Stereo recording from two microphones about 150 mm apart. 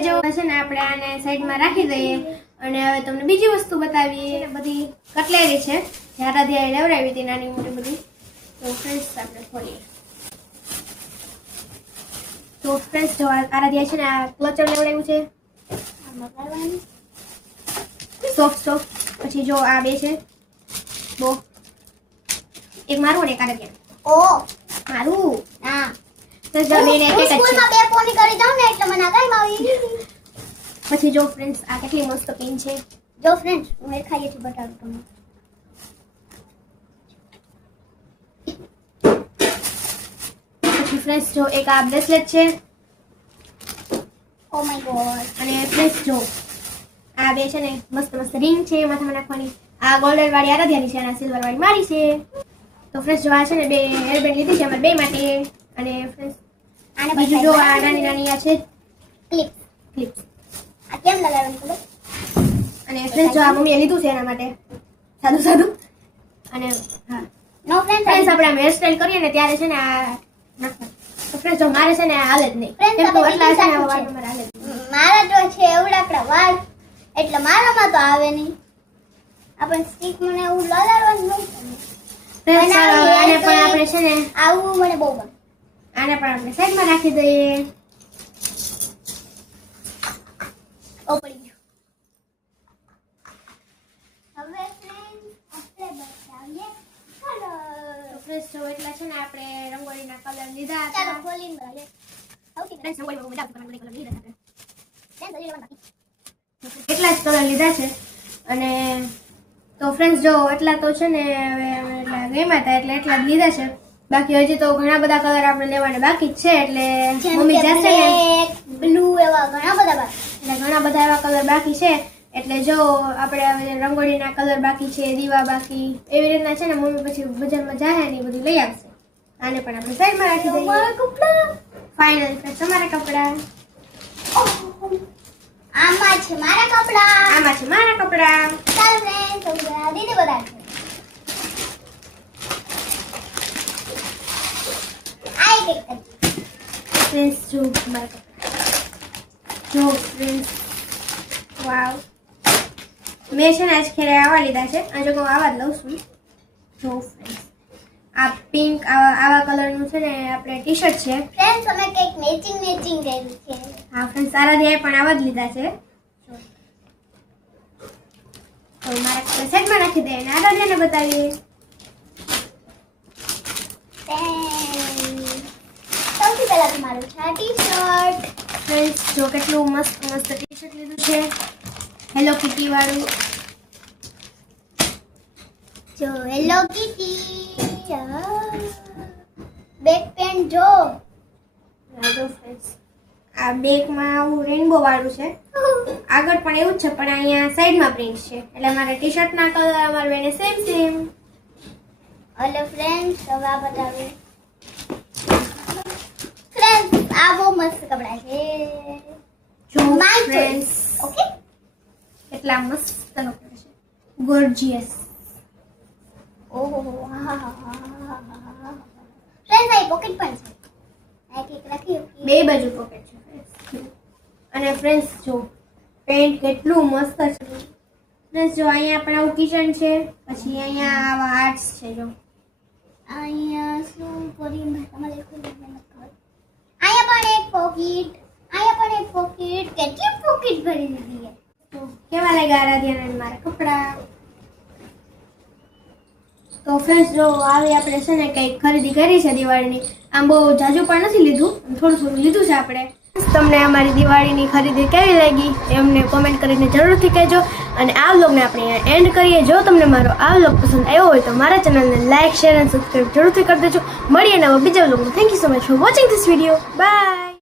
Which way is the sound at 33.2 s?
10° left (ahead or behind).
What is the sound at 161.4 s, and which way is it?
A child's voice, 15° left (ahead or behind).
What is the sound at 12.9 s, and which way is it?
A woman's voice, 10° right (ahead or behind).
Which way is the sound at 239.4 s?
5° left (ahead or behind).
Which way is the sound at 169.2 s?
20° right (ahead or behind).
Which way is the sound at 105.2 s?
10° left (ahead or behind).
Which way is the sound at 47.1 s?
20° right (ahead or behind).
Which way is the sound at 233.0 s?
Centre (ahead or behind).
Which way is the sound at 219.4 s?
10° left (ahead or behind).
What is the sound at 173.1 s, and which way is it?
Typewriter, 5° left (ahead or behind).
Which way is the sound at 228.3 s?
15° right (ahead or behind).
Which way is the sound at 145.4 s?
10° left (ahead or behind).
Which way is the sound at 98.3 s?
25° right (ahead or behind).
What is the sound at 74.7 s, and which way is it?
A child's voice, 5° left (ahead or behind).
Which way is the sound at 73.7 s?
20° right (ahead or behind).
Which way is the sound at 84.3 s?
15° left (ahead or behind).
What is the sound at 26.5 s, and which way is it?
Speech, 20° right (ahead or behind).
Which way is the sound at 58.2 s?
15° right (ahead or behind).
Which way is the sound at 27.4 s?
5° left (ahead or behind).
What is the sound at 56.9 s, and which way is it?
A woman's voice, 10° left (ahead or behind).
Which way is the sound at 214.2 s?
20° right (ahead or behind).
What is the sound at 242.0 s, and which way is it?
A woman's voice, 15° right (ahead or behind).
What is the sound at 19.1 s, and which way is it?
A woman's voice, 20° right (ahead or behind).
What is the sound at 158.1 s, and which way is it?
Child singing, 15° right (ahead or behind).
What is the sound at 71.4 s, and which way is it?
A woman's voice, 15° right (ahead or behind).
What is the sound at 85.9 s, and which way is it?
A woman's voice, 20° right (ahead or behind).